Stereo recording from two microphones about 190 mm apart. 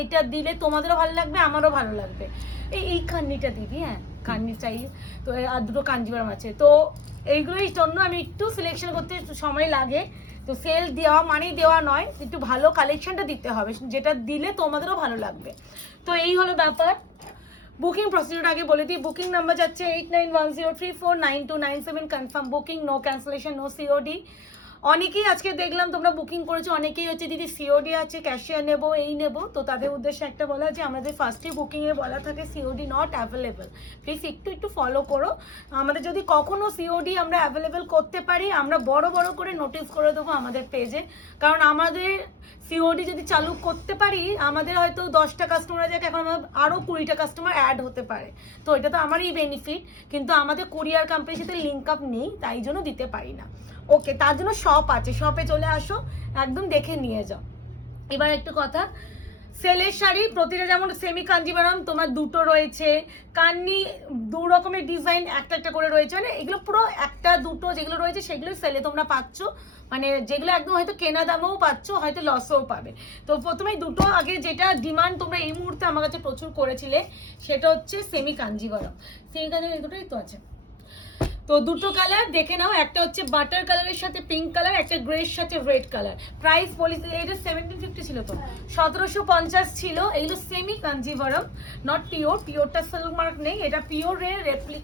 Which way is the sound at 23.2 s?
40° left (ahead or behind).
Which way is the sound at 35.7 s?
40° left (ahead or behind).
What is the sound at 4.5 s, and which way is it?
A woman's voice, 40° left (ahead or behind).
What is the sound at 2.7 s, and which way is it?
A woman's voice, 40° left (ahead or behind).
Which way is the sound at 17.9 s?
40° left (ahead or behind).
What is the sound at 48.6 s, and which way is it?
A woman's voice, 40° left (ahead or behind).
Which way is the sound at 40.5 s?
40° left (ahead or behind).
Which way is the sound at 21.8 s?
40° left (ahead or behind).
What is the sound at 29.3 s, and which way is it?
Speech, 40° left (ahead or behind).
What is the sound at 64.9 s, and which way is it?
A woman's voice, 40° left (ahead or behind).